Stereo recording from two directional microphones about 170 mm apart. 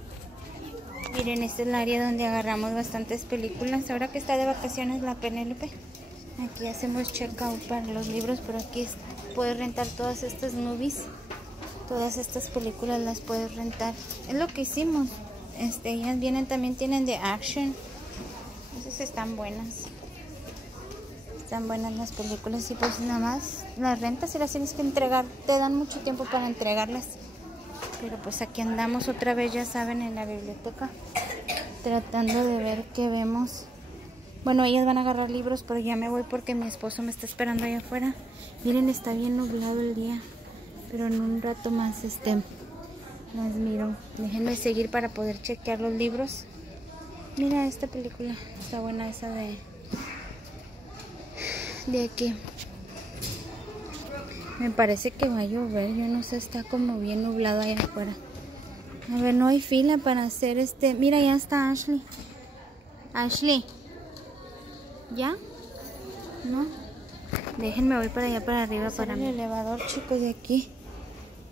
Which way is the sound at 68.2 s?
20° right (ahead or behind).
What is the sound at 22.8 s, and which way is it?
A woman's voice, 5° right (ahead or behind).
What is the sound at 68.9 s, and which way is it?
A woman's voice, 10° right (ahead or behind).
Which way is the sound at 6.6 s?
15° right (ahead or behind).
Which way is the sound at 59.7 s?
25° right (ahead or behind).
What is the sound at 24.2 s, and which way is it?
A woman's voice, 15° right (ahead or behind).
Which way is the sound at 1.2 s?
5° right (ahead or behind).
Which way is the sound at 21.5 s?
15° right (ahead or behind).